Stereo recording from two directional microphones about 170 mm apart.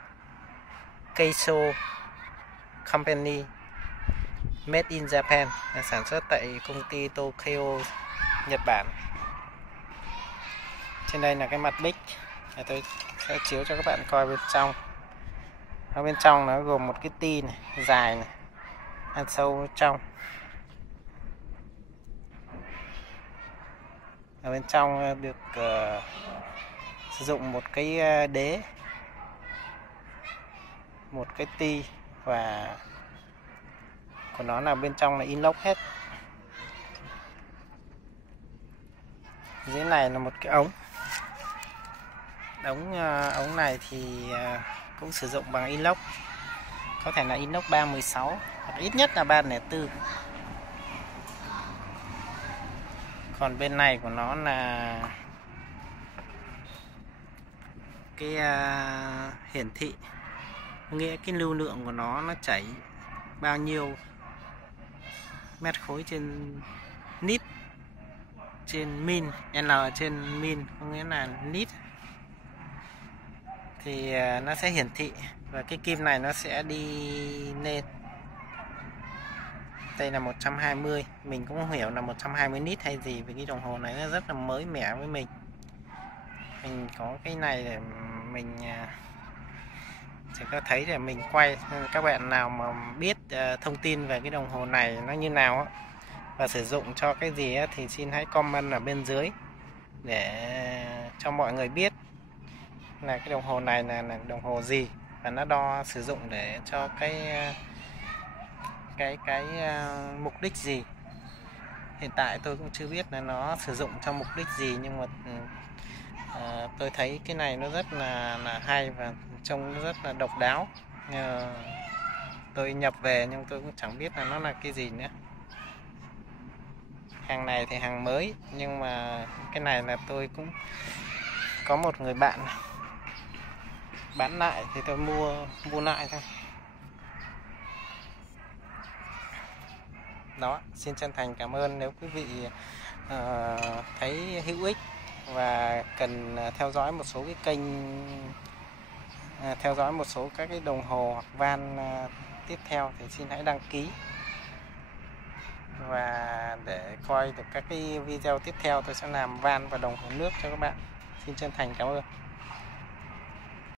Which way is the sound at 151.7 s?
15° right (ahead or behind).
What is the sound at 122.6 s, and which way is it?
Speech, 5° left (ahead or behind).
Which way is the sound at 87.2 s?
5° left (ahead or behind).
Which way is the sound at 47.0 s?
25° left (ahead or behind).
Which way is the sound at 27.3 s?
20° right (ahead or behind).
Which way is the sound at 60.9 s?
5° left (ahead or behind).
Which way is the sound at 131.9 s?
5° right (ahead or behind).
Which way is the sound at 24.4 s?
5° right (ahead or behind).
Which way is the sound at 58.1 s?
Centre (ahead or behind).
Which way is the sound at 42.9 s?
Centre (ahead or behind).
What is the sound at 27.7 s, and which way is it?
Speech, centre (ahead or behind).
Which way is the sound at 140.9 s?
Centre (ahead or behind).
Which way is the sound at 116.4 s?
Centre (ahead or behind).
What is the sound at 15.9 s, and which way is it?
A man's voice, 5° right (ahead or behind).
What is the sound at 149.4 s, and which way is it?
Speech, centre (ahead or behind).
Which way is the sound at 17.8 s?
5° right (ahead or behind).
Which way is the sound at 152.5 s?
Centre (ahead or behind).